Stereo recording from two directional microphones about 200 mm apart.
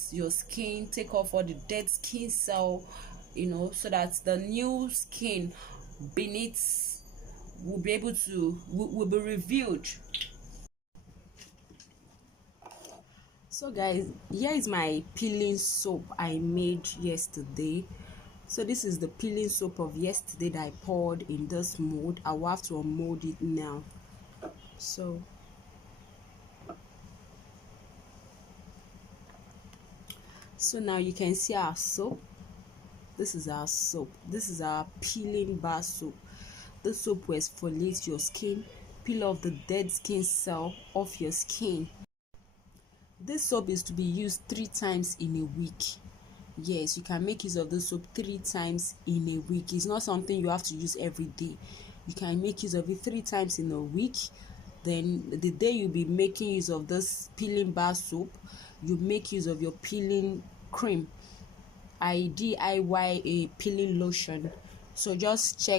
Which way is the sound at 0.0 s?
45° right (ahead or behind).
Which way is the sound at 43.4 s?
15° left (ahead or behind).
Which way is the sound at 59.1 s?
15° left (ahead or behind).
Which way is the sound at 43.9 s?
15° left (ahead or behind).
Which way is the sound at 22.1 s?
15° left (ahead or behind).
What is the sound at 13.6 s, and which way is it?
A woman's voice, 15° left (ahead or behind).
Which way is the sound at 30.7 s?
25° left (ahead or behind).